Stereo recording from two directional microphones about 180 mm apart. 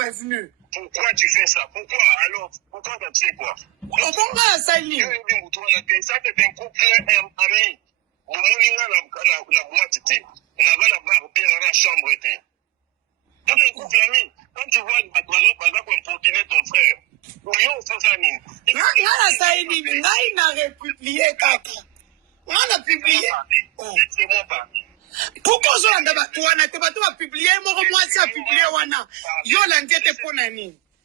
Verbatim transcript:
est venu. Pourquoi tu fais ça? Pourquoi? Alors, pourquoi tu as fait quoi? Pourquoi ça y est? Ça, c'est un couple ami. Au moins, la boîte était. On avait la barre dans la chambre était. C'est un couple ami. Quand tu vois, par exemple, on continue ton frère. Oui, on fait ça, Nine. Nana ça y est, Nine n'a republié Kaka. On a publié. C'est mon parti. Pourquoi on a publié? Moi, moi, ça a publié. Yo, l'enquête est pour Nani.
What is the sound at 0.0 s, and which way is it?
A man's voice, 55° right (ahead or behind).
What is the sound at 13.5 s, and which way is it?
A man's voice, 55° right (ahead or behind).